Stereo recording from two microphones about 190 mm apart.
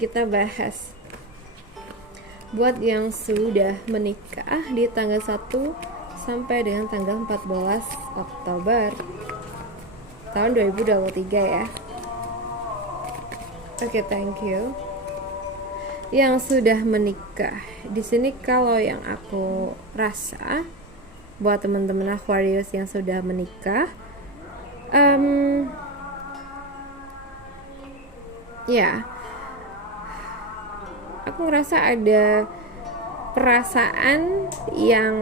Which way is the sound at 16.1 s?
55° right (ahead or behind).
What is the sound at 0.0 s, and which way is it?
Speech, 55° right (ahead or behind).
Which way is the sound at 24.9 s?
55° right (ahead or behind).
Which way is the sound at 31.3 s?
55° right (ahead or behind).